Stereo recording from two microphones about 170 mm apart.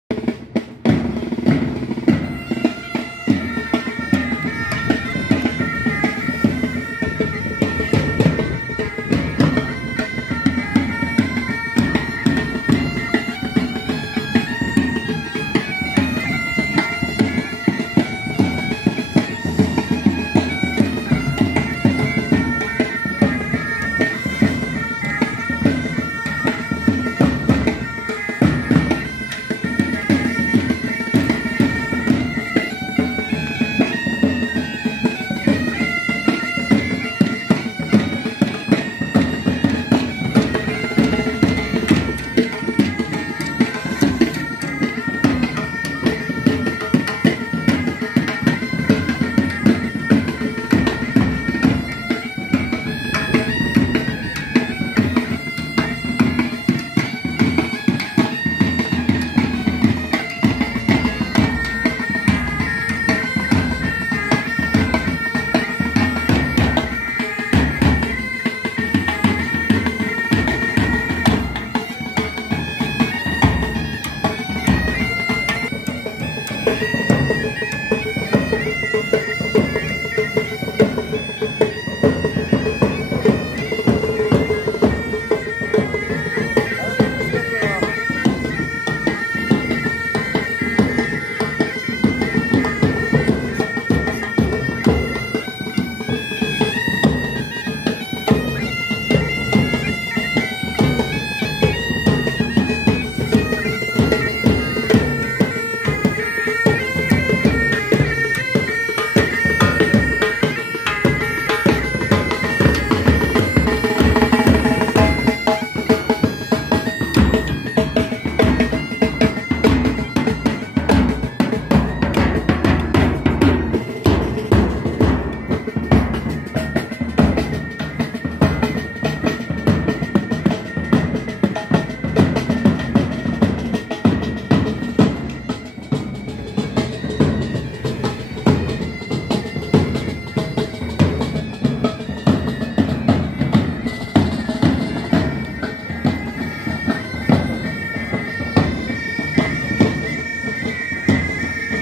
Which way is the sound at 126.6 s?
10° right (ahead or behind).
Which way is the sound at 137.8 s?
5° right (ahead or behind).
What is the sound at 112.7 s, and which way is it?
Music, centre (ahead or behind).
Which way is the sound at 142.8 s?
5° right (ahead or behind).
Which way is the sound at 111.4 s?
5° left (ahead or behind).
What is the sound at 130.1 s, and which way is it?
Music, 5° right (ahead or behind).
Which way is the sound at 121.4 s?
Centre (ahead or behind).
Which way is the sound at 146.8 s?
5° left (ahead or behind).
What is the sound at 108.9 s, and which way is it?
Bagpipes, 10° left (ahead or behind).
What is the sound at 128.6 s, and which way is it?
Music, 5° right (ahead or behind).